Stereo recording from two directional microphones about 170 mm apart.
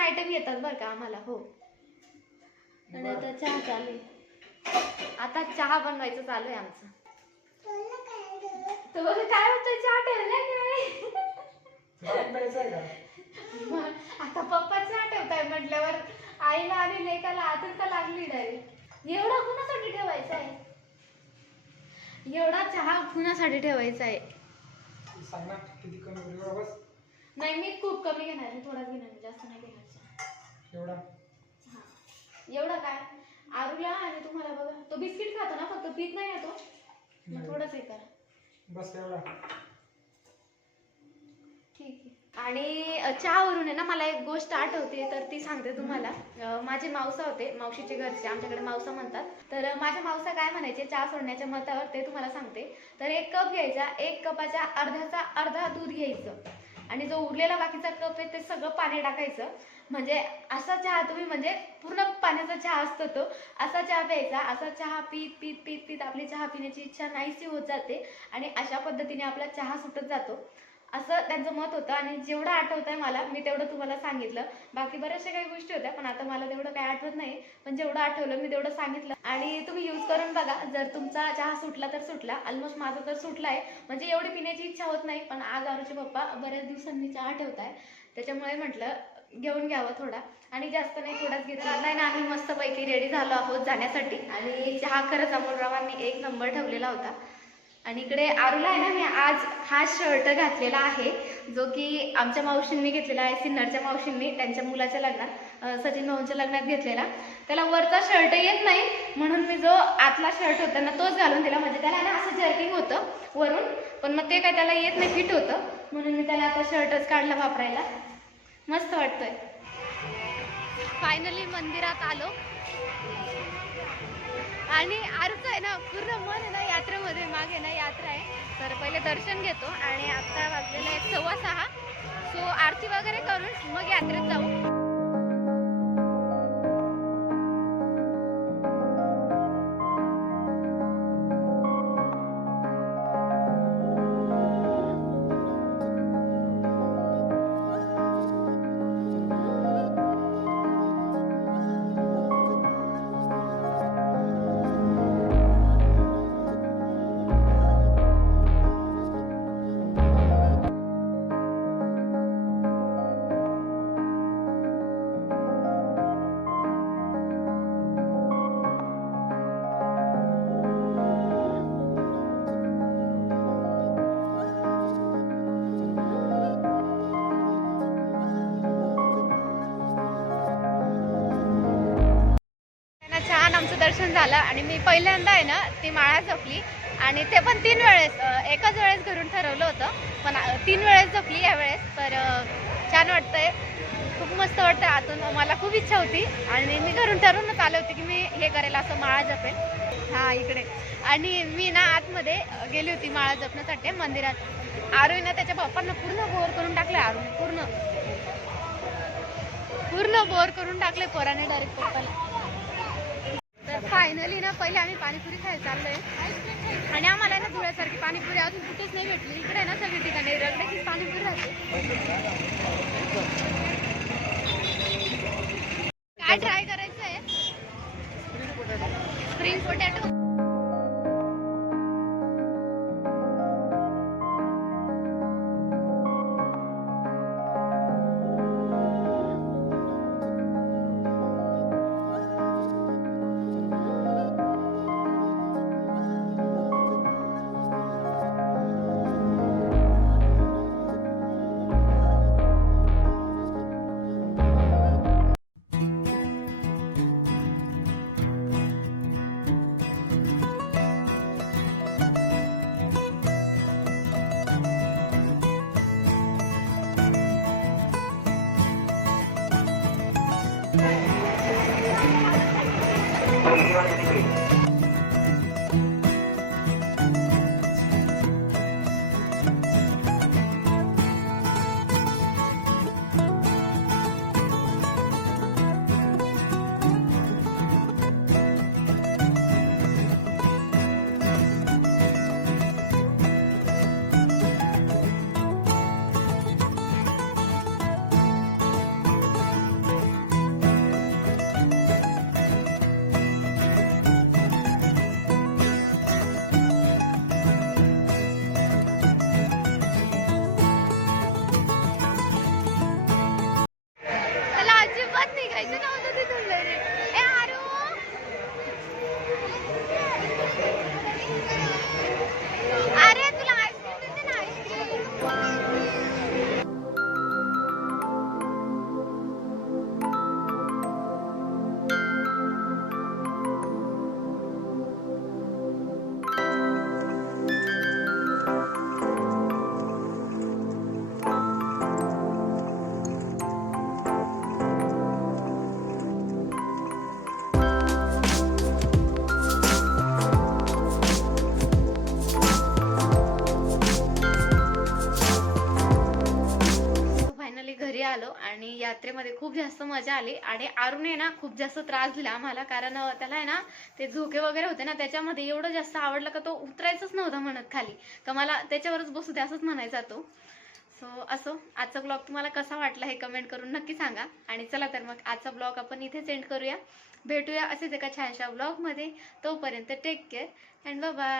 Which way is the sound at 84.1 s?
10° left (ahead or behind).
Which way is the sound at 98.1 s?
Centre (ahead or behind).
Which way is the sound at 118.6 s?
5° right (ahead or behind).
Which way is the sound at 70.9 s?
10° left (ahead or behind).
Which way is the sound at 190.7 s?
Centre (ahead or behind).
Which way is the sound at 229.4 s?
5° right (ahead or behind).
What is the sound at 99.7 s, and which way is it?
A woman's voice, 5° right (ahead or behind).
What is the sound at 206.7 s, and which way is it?
Speech, 10° right (ahead or behind).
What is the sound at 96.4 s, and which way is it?
A woman's voice, 5° left (ahead or behind).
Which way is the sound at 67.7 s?
10° left (ahead or behind).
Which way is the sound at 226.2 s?
Centre (ahead or behind).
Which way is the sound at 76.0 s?
10° left (ahead or behind).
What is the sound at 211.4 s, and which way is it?
Speech, 25° right (ahead or behind).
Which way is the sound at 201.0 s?
5° left (ahead or behind).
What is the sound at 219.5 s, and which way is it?
Speech, 10° left (ahead or behind).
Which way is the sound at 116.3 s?
5° left (ahead or behind).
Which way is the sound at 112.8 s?
Centre (ahead or behind).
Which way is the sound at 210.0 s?
Centre (ahead or behind).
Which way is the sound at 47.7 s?
10° left (ahead or behind).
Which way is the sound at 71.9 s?
10° left (ahead or behind).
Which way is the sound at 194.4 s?
5° left (ahead or behind).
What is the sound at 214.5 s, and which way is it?
Speech, 15° left (ahead or behind).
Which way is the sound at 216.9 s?
10° left (ahead or behind).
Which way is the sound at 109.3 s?
10° left (ahead or behind).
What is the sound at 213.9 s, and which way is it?
Speech, 15° left (ahead or behind).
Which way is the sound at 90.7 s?
10° left (ahead or behind).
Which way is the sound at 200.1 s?
15° right (ahead or behind).